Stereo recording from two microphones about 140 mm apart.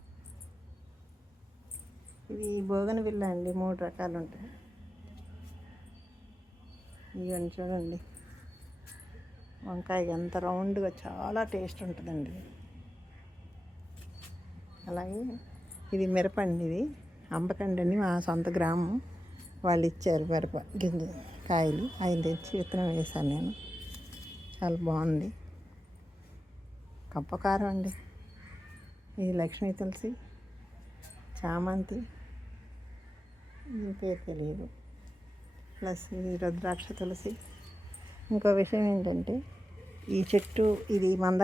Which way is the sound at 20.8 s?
35° right (ahead or behind).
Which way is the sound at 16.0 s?
10° right (ahead or behind).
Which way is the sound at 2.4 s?
25° right (ahead or behind).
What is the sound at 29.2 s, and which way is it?
Speech, 15° right (ahead or behind).